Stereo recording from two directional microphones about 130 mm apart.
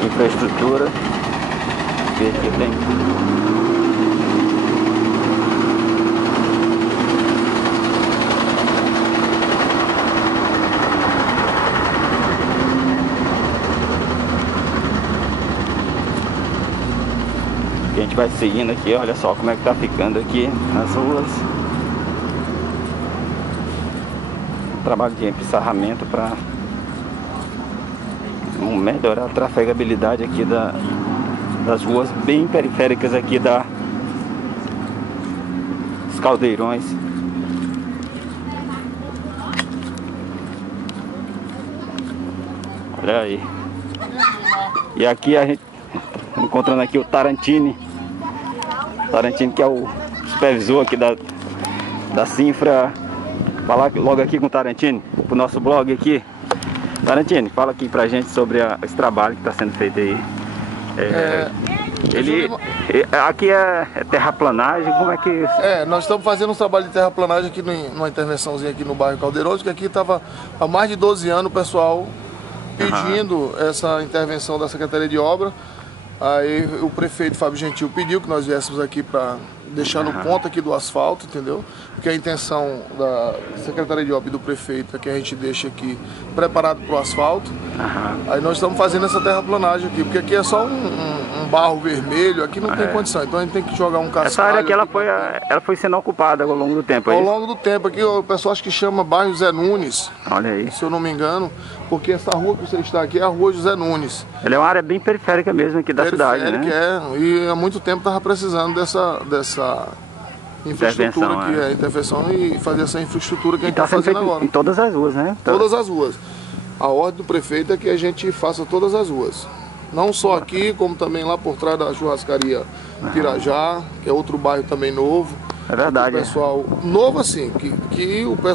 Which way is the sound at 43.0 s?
5° right (ahead or behind).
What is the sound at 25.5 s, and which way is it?
Speech, 5° right (ahead or behind).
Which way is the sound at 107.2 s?
Centre (ahead or behind).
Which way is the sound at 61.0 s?
5° right (ahead or behind).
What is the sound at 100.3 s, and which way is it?
Speech, 25° right (ahead or behind).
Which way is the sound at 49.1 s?
10° right (ahead or behind).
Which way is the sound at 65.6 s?
5° right (ahead or behind).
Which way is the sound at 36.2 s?
5° right (ahead or behind).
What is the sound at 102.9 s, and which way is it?
Speech, 10° left (ahead or behind).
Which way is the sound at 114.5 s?
25° right (ahead or behind).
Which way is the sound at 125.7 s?
25° right (ahead or behind).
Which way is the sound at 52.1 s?
15° right (ahead or behind).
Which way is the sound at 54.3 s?
10° right (ahead or behind).